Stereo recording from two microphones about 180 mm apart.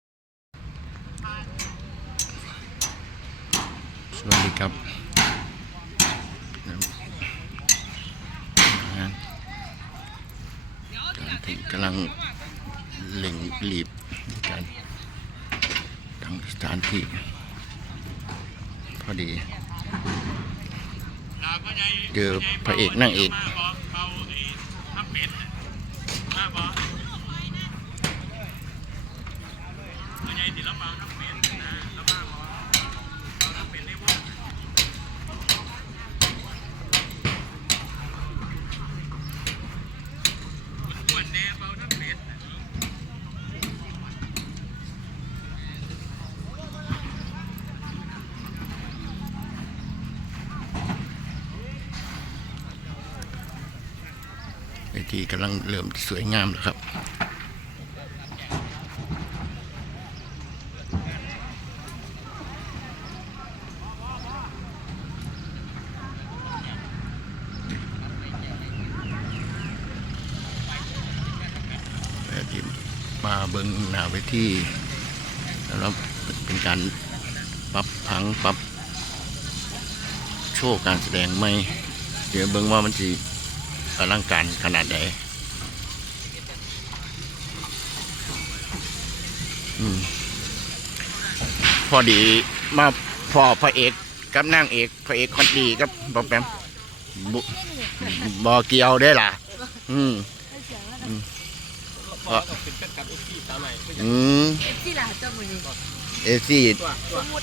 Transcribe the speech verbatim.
สวัสดีครับกำลังเล่งรีบในการตั้งสถานที่พอดีเจอพระเอกนางเอกที่กำลังเริ่มสวยงามแล้วครับที่มาเบิ้งหน้าเวทีแล้วเป็นการปรับผังปรับโชว์การแสดงไม่เดี๋ยวเบิ้งว่ามันจะอลังการขนาดไหนพอดีมาพอพระเอกกับนางเอกพระเอกคนดีครับบอแปมบอเกี่ยวได้ล่ะอืมอืมอืมเอซี่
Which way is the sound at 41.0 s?
60° left (ahead or behind).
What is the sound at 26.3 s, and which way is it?
Music, 35° left (ahead or behind).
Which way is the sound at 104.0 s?
15° left (ahead or behind).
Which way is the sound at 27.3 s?
35° left (ahead or behind).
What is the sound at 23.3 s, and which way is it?
Vehicle, 45° left (ahead or behind).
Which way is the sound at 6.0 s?
40° left (ahead or behind).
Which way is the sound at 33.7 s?
15° left (ahead or behind).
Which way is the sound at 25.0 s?
45° left (ahead or behind).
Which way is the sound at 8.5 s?
65° left (ahead or behind).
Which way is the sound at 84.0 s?
Centre (ahead or behind).